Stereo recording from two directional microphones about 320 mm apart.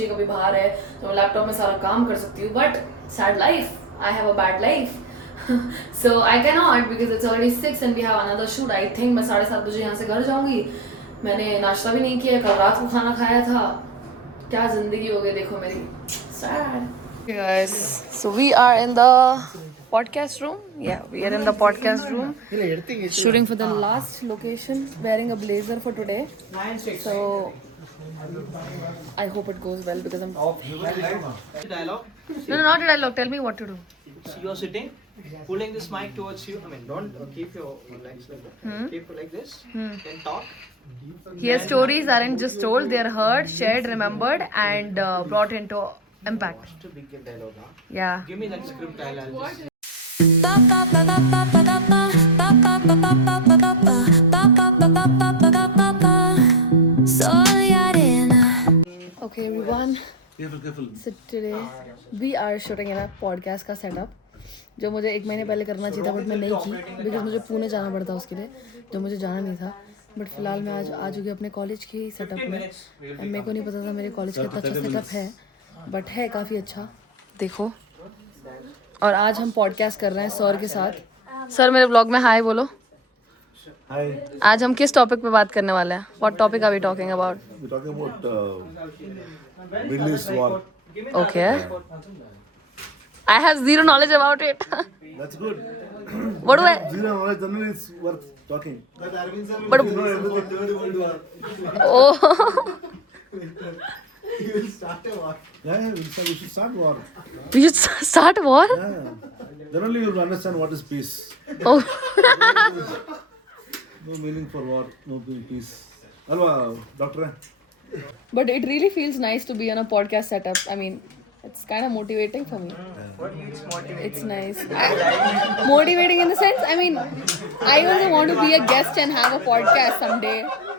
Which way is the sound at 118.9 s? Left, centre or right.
Centre.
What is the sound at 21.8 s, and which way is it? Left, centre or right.
A woman's voice, centre.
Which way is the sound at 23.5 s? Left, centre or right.
Centre.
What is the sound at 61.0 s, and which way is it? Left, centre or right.
Speech, centre.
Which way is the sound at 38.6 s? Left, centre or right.
Centre.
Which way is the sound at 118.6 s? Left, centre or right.
Left.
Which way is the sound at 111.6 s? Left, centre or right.
Centre.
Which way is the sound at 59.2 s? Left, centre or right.
Centre.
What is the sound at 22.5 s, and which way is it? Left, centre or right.
Speech, right.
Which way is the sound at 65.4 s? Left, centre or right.
Centre.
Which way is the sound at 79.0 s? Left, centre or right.
Centre.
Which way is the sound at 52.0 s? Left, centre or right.
Centre.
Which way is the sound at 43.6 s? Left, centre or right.
Centre.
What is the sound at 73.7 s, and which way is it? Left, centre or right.
Speech, left.